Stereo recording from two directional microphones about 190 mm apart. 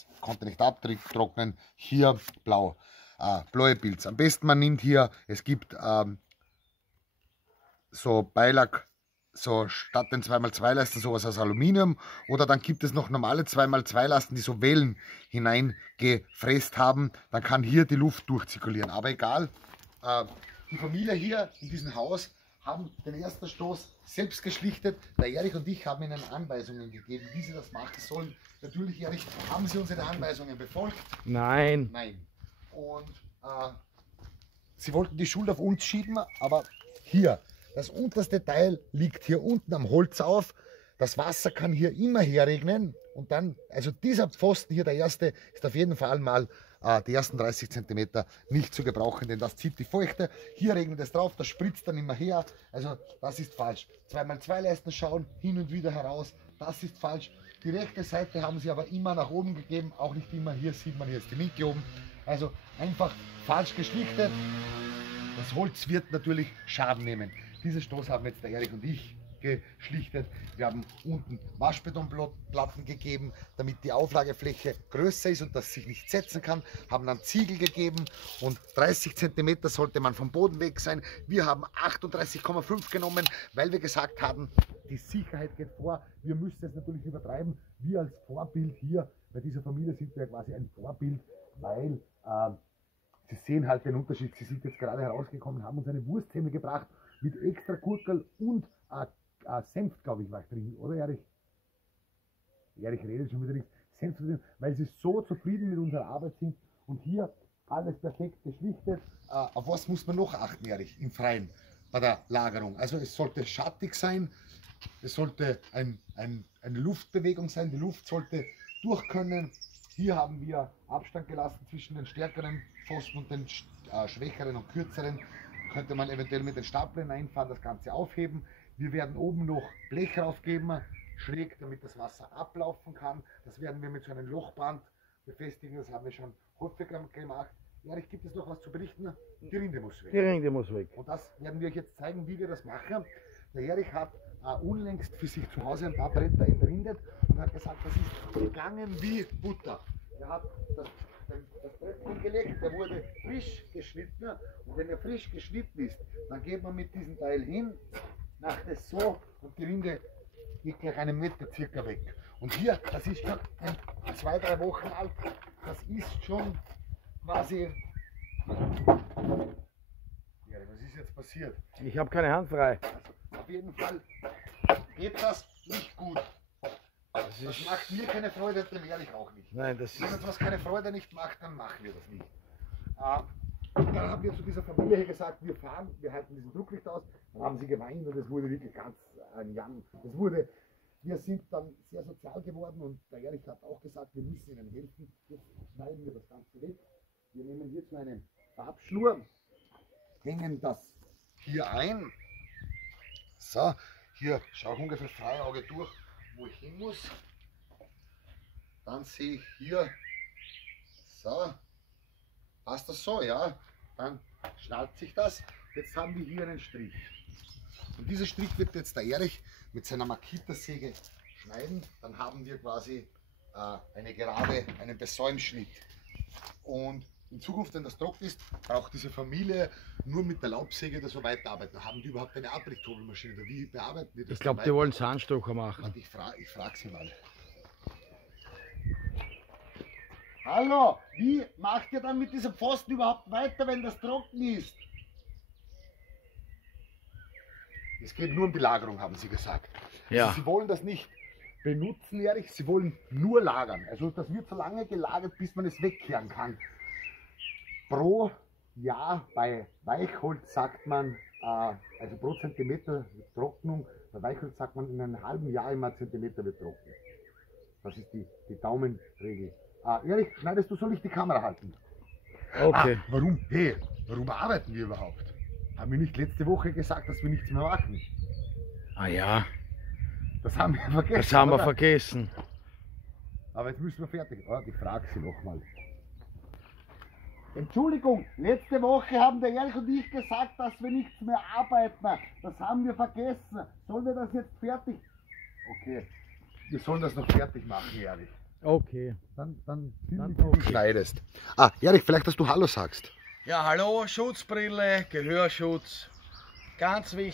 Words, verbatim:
konnte nicht abtrocknen, hier blau, äh, blaue Pilz. Am besten man nimmt hier, es gibt ähm, so Beilag, so statt den zwei mal zwei Lasten sowas aus Aluminium, oder dann gibt es noch normale zwei mal zwei Lasten, die so Wellen hineingefräst haben, dann kann hier die Luft durchzirkulieren. Aber egal, äh, die Familie hier in diesem Haus haben den ersten Stoß selbst geschlichtet. Der Erich und ich haben ihnen Anweisungen gegeben, wie sie das machen sollen. Natürlich, Erich, haben sie unsere Anweisungen befolgt? Nein. Nein. Und äh, sie wollten die Schuld auf uns schieben, aber hier, das unterste Teil liegt hier unten am Holz auf. Das Wasser kann hier immer herregnen. Und dann, also dieser Pfosten hier, der erste, ist auf jeden Fall mal äh, die ersten dreißig Zentimeter nicht zu gebrauchen, denn das zieht die Feuchte. Hier regnet es drauf, das spritzt dann immer her. Also das ist falsch. zwei mal zwei Leisten schauen, hin und wieder heraus, das ist falsch. Die rechte Seite haben sie aber immer nach oben gegeben, auch nicht immer. Hier sieht man, hier ist die linke oben. Also einfach falsch geschlichtet. Das Holz wird natürlich Schaden nehmen. Diesen Stoß haben jetzt der Erich und ich geschlichtet. Wir haben unten Waschbetonplatten gegeben, damit die Auflagefläche größer ist und das sich nicht setzen kann. Haben dann Ziegel gegeben und dreißig Zentimeter sollte man vom Boden weg sein. Wir haben achtunddreißig Komma fünf genommen, weil wir gesagt haben, die Sicherheit geht vor. Wir müssen es natürlich übertreiben. Wir als Vorbild hier, bei dieser Familie sind wir quasi ein Vorbild, weil äh, Sie sehen halt den Unterschied. Sie sind jetzt gerade herausgekommen, haben uns eine Wursthemme gebracht mit extra Gurkel und äh, äh, Senf, glaube ich, war drin, oder Erich? Erich redet schon wieder nicht. Senf drin, weil sie so zufrieden mit unserer Arbeit sind. Und hier alles perfekt geschlichtet. Äh, auf was muss man noch achten, Erich, im Freien bei der Lagerung? Also es sollte schattig sein, es sollte ein, ein, eine Luftbewegung sein, die Luft sollte durch können. Hier haben wir Abstand gelassen zwischen den stärkeren Pfosten und den äh, schwächeren und kürzeren. Könnte man eventuell mit den Stapeln einfahren, das Ganze aufheben. Wir werden oben noch Blech raufgeben, schräg, damit das Wasser ablaufen kann. Das werden wir mit so einem Lochband befestigen, das haben wir schon häufiger gemacht. Erich, gibt es noch was zu berichten? Die Rinde muss weg. Die Rinde muss weg. Und das werden wir euch jetzt zeigen, wie wir das machen. Der Erich hat äh, unlängst für sich zu Hause ein paar Bretter entrindet und hat gesagt, das ist gegangen wie Butter. Er hat das, das Brett hingelegt, der wurde frisch geschnitten und wenn er frisch geschnitten ist, dann geht man mit diesem Teil hin, macht es so und die Rinde geht gleich einen Meter circa weg. Und hier, das ist schon zwei, drei Wochen alt, das ist schon quasi Ja, was ist jetzt passiert? Ich habe keine Hand frei. Also, auf jeden Fall geht das nicht gut. Das, das ist... macht mir keine Freude, dem ehrlich auch nicht. Nein, das Wenn uns was keine Freude nicht macht, dann machen wir das nicht. Äh, dann haben wir zu dieser Familie hier gesagt, wir fahren, wir halten diesen Drucklicht aus. Dann haben sie geweint und es wurde wirklich ganz ein Jan. Es wurde, wir sind dann sehr sozial geworden und der Erich hat auch gesagt, wir müssen ihnen helfen. Jetzt schneiden wir das Ganze weg. Wir nehmen hier so eine Farbschnur, hängen das hier ein. So, hier schaue ich ungefähr freie Auge durch, wo ich hin muss. Dann sehe ich hier, so, passt das so, ja? Dann schnallt sich das. Jetzt haben wir hier einen Strich. Und dieser Strich wird jetzt der Erich mit seiner Makita-Säge schneiden. Dann haben wir quasi äh, eine gerade, einen Besäumschnitt. Und in Zukunft, wenn das trocken ist, braucht diese Familie nur mit der Laubsäge das so weiterarbeiten. Haben die überhaupt eine Abrichthobelmaschine? Oder wie bearbeiten die das? Ich glaube, die wollen Zahnstocher machen. Und ich frage ich frag sie mal. Hallo, wie macht ihr dann mit diesem Pfosten überhaupt weiter, wenn das trocken ist? Es geht nur um die Lagerung, haben sie gesagt. Ja. Also sie wollen das nicht benutzen, Erich, sie wollen nur lagern. Also das wird so lange gelagert, bis man es wegkehren kann. Pro Jahr bei Weichholz sagt man, äh, also pro Zentimeter Trocknung, bei Weichholz sagt man, in einem halben Jahr immer ein Zentimeter wird trocken. Das ist die, die Daumenregel. Äh, Erich, schneidest du, soll ich die Kamera halten? Okay. Ah, warum? Hey, warum arbeiten wir überhaupt? Haben wir nicht letzte Woche gesagt, dass wir nichts mehr machen? Ah ja. Das haben wir vergessen. Das haben wir oder? vergessen. Aber jetzt müssen wir fertig. Oh, ich frage sie nochmal. Entschuldigung, letzte Woche haben der Erich und ich gesagt, dass wir nichts mehr arbeiten. Das haben wir vergessen. Sollen wir das jetzt fertig? Okay, wir sollen das noch fertig machen, Erich. Okay. Dann, dann, dann du schneidest. Ah, Erich, vielleicht, dass du Hallo sagst. Ja, hallo, Schutzbrille, Gehörschutz, ganz wichtig.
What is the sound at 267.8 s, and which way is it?
Speech, 15° right (ahead or behind).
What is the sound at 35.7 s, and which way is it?
Speech, 15° left (ahead or behind).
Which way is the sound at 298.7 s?
Centre (ahead or behind).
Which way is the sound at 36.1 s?
Centre (ahead or behind).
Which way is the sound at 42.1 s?
15° right (ahead or behind).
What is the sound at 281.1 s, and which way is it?
Speech, 10° left (ahead or behind).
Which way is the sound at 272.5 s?
5° left (ahead or behind).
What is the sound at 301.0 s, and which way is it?
Speech, 40° left (ahead or behind).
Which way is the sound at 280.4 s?
10° right (ahead or behind).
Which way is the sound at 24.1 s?
Centre (ahead or behind).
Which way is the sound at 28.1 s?
30° right (ahead or behind).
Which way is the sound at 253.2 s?
10° right (ahead or behind).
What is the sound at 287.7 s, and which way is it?
Speech, 20° left (ahead or behind).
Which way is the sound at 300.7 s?
15° left (ahead or behind).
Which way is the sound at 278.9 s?
15° left (ahead or behind).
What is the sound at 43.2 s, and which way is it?
Speech, 35° right (ahead or behind).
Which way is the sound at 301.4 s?
15° left (ahead or behind).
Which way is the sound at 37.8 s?
30° right (ahead or behind).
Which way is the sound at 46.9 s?
20° left (ahead or behind).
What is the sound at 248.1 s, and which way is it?
Speech, 15° right (ahead or behind).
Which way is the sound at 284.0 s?
10° right (ahead or behind).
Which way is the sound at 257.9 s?
20° right (ahead or behind).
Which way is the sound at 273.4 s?
Centre (ahead or behind).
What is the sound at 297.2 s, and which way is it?
Speech, centre (ahead or behind).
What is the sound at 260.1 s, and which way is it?
Speech, 20° right (ahead or behind).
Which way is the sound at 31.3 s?
5° right (ahead or behind).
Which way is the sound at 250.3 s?
45° right (ahead or behind).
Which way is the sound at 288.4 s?
5° left (ahead or behind).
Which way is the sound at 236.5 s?
30° right (ahead or behind).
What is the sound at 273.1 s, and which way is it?
Speech, 10° right (ahead or behind).